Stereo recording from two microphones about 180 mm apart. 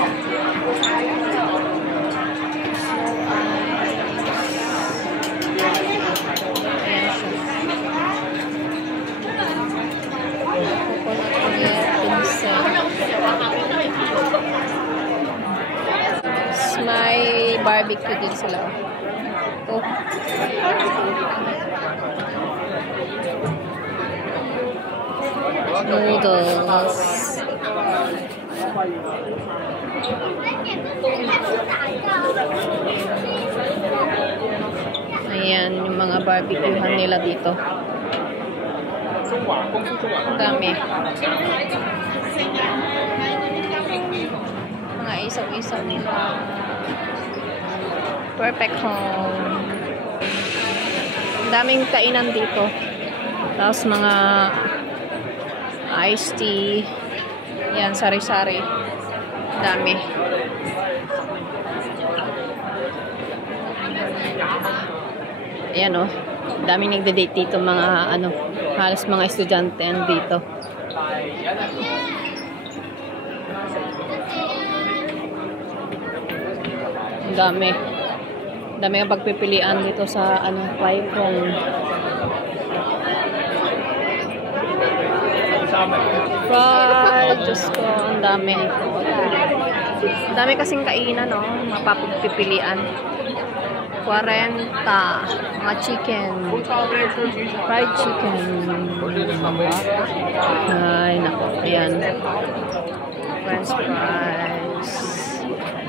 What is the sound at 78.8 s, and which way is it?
A woman's voice, 30° right (ahead or behind).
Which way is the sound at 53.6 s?
40° right (ahead or behind).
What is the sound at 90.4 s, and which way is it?
A woman's voice, 5° right (ahead or behind).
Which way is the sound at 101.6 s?
45° right (ahead or behind).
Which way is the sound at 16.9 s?
15° right (ahead or behind).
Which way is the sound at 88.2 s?
25° right (ahead or behind).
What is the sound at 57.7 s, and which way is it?
A woman's voice, 25° right (ahead or behind).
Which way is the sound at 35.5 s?
45° right (ahead or behind).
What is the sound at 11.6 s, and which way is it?
Chatter, 25° right (ahead or behind).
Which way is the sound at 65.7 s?
25° right (ahead or behind).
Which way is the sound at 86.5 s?
35° right (ahead or behind).